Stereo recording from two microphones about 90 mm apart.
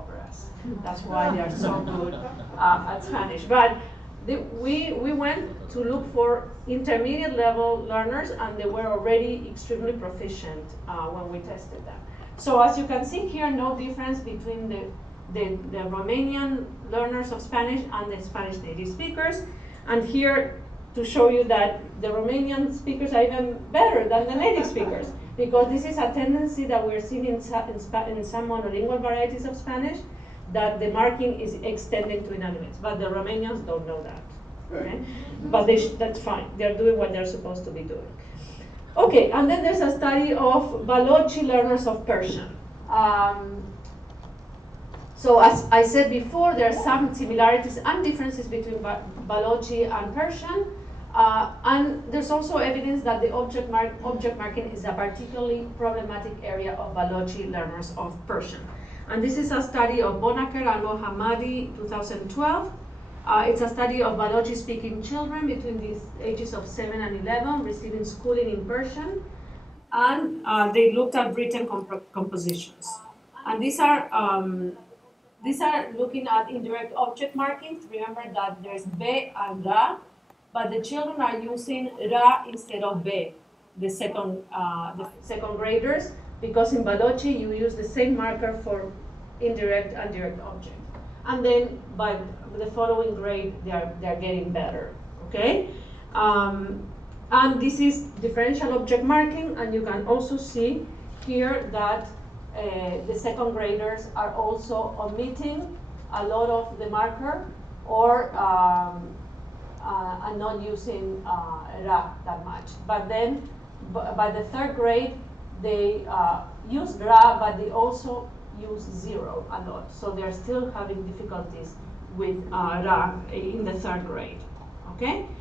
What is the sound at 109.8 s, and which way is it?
A woman's voice, 15° left (ahead or behind).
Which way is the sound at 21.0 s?
15° left (ahead or behind).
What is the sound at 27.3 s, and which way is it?
A woman's voice, 15° left (ahead or behind).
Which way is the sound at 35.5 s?
15° left (ahead or behind).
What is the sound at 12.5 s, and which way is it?
A woman's voice, 10° left (ahead or behind).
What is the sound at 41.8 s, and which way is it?
A woman's voice, 20° left (ahead or behind).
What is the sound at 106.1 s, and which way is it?
A woman's voice, 15° left (ahead or behind).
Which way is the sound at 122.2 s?
15° left (ahead or behind).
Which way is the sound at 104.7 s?
15° left (ahead or behind).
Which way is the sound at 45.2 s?
15° left (ahead or behind).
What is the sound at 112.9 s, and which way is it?
A woman's voice, 15° left (ahead or behind).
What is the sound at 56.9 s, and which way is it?
A woman's voice, 15° left (ahead or behind).